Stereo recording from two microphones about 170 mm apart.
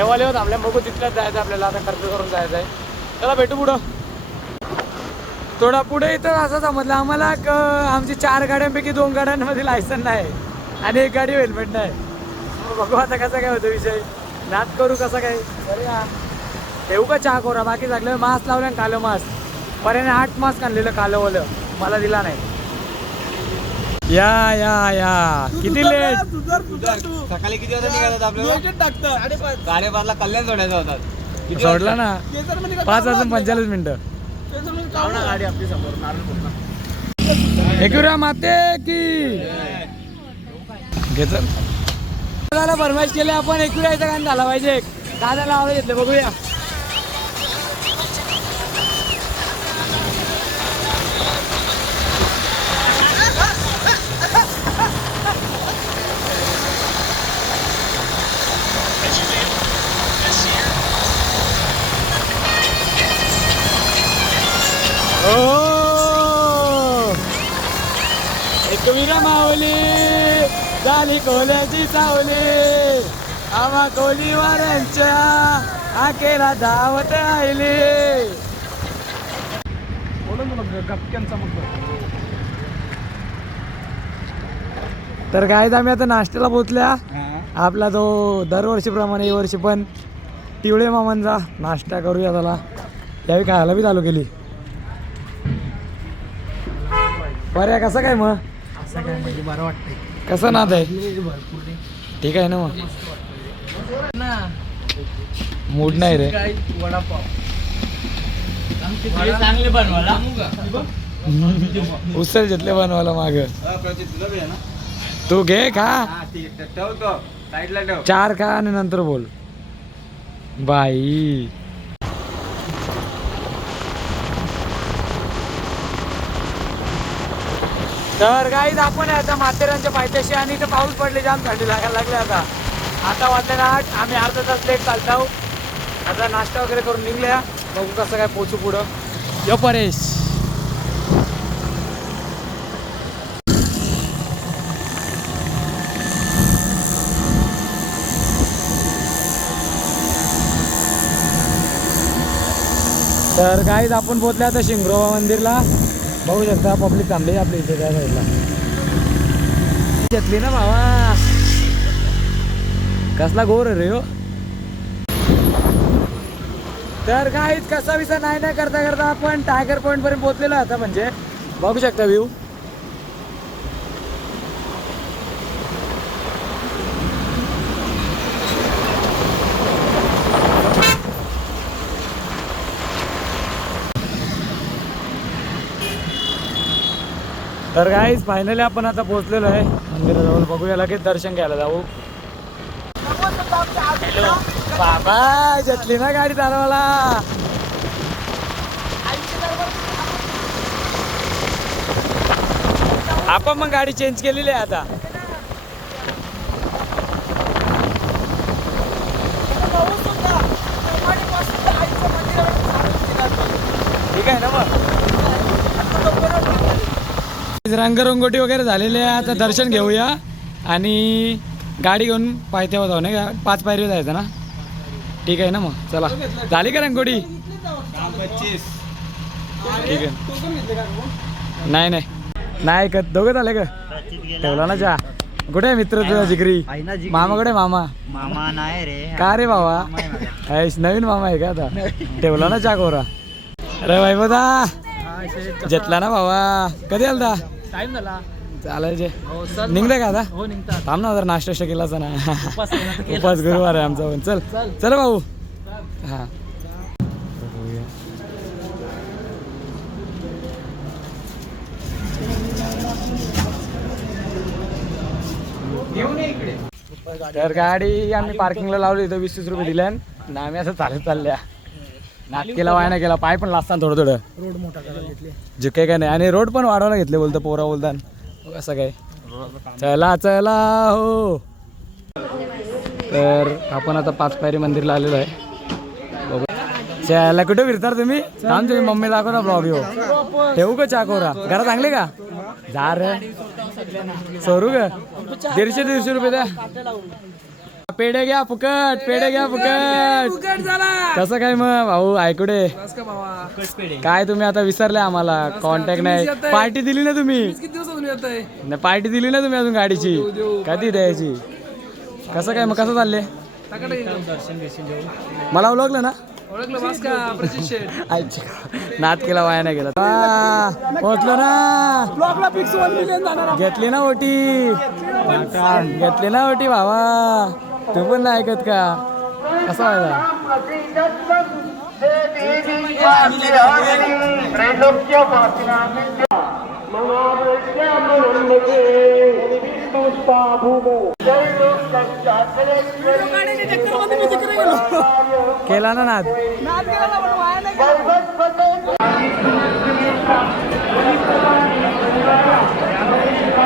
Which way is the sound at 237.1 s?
25° right (ahead or behind).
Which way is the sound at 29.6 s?
35° right (ahead or behind).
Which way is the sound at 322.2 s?
10° right (ahead or behind).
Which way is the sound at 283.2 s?
5° right (ahead or behind).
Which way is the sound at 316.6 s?
5° right (ahead or behind).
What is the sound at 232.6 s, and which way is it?
Speech, 15° right (ahead or behind).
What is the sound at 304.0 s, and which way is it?
Speech, 10° right (ahead or behind).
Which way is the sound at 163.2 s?
10° right (ahead or behind).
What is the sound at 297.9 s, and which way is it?
Speech, 5° right (ahead or behind).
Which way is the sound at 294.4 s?
10° right (ahead or behind).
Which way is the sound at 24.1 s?
10° left (ahead or behind).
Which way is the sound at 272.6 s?
Centre (ahead or behind).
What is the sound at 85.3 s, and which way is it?
Speech, 20° right (ahead or behind).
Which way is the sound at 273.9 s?
15° left (ahead or behind).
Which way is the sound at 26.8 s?
40° right (ahead or behind).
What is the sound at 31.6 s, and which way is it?
Speech, 5° left (ahead or behind).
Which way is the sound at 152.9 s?
25° left (ahead or behind).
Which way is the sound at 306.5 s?
5° right (ahead or behind).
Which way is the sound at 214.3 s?
15° right (ahead or behind).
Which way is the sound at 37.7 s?
20° right (ahead or behind).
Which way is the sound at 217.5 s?
15° right (ahead or behind).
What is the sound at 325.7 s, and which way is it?
Speech, 15° left (ahead or behind).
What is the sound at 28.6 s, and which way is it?
Speech, 30° left (ahead or behind).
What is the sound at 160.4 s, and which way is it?
Speech, 5° right (ahead or behind).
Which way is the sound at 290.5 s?
10° right (ahead or behind).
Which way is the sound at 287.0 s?
15° right (ahead or behind).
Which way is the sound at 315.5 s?
20° right (ahead or behind).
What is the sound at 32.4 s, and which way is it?
Speech, 30° left (ahead or behind).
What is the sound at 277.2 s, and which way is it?
Speech, 5° right (ahead or behind).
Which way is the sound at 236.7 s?
10° right (ahead or behind).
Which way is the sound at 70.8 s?
25° left (ahead or behind).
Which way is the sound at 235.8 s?
20° right (ahead or behind).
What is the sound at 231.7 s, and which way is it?
Speech, 5° right (ahead or behind).